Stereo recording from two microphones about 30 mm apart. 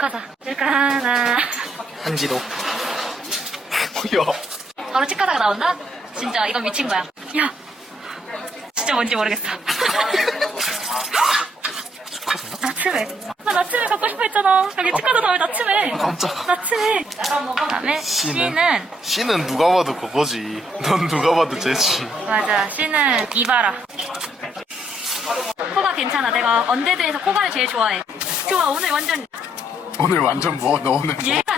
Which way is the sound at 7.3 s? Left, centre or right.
Right.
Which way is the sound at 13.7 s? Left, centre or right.
Right.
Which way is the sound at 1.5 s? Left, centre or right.
Centre.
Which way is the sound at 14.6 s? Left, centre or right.
Right.